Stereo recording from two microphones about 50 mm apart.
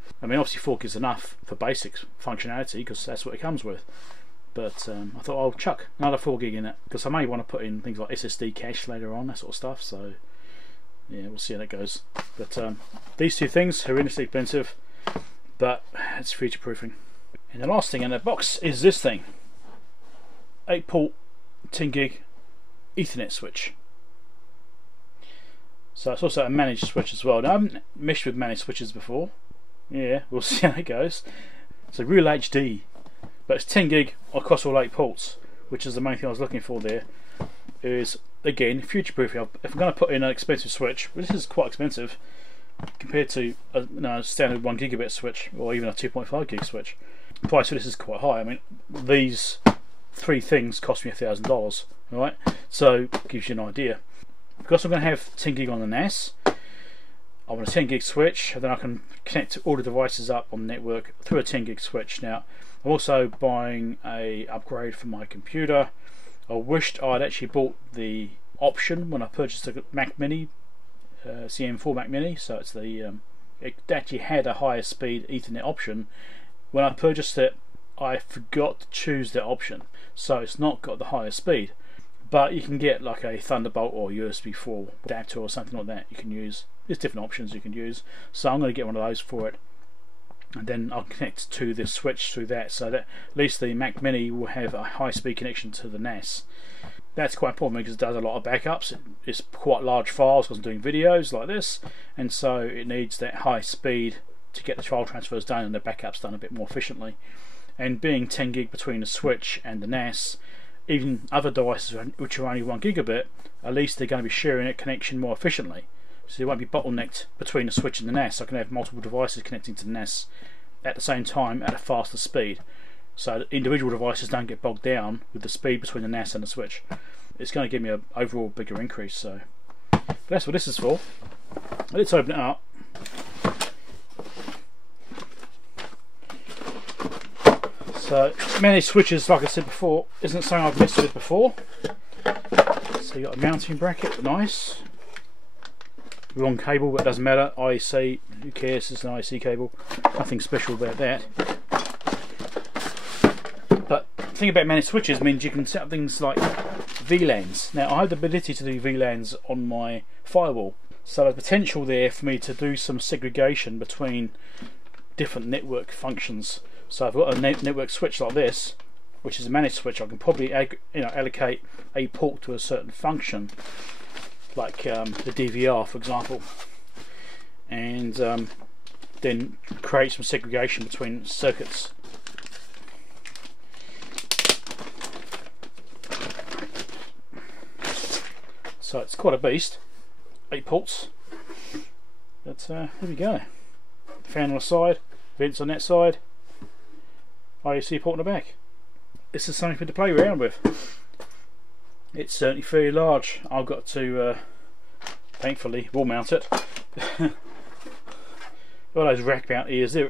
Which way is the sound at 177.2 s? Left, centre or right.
Left.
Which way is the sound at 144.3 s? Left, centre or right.
Left.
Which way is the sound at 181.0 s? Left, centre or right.
Centre.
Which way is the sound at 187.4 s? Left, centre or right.
Left.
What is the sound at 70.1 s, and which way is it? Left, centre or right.
Speech, left.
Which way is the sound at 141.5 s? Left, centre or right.
Centre.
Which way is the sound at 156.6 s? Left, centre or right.
Centre.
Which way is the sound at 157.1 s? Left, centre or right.
Left.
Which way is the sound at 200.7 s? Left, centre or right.
Left.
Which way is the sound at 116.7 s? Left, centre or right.
Left.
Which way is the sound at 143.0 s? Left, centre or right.
Centre.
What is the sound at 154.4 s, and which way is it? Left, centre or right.
Speech, left.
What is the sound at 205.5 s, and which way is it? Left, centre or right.
Speech, left.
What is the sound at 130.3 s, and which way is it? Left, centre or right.
Speech, left.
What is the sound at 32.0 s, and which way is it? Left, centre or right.
Speech, left.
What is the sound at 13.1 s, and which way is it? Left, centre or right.
Speech, left.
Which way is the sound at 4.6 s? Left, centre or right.
Left.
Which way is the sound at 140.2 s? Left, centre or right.
Centre.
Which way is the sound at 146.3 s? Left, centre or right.
Left.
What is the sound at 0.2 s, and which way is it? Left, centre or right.
Speech, left.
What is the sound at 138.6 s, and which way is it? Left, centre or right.
Speech, left.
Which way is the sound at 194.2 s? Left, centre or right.
Left.